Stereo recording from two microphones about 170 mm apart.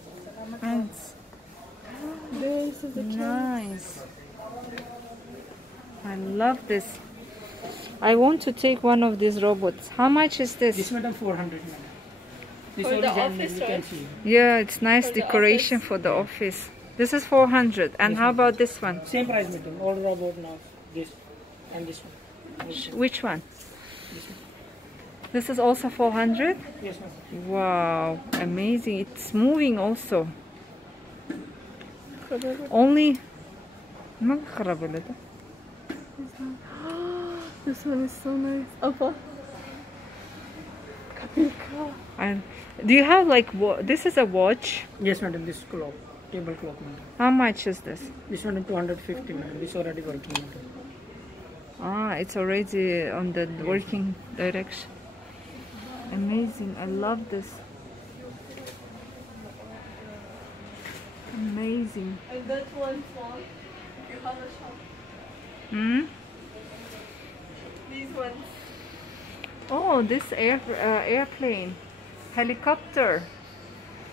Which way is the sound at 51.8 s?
15° right (ahead or behind).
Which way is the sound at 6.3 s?
5° right (ahead or behind).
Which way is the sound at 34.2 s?
Centre (ahead or behind).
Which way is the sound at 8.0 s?
30° right (ahead or behind).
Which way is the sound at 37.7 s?
15° right (ahead or behind).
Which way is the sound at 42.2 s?
5° right (ahead or behind).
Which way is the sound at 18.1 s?
Centre (ahead or behind).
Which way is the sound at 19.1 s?
35° right (ahead or behind).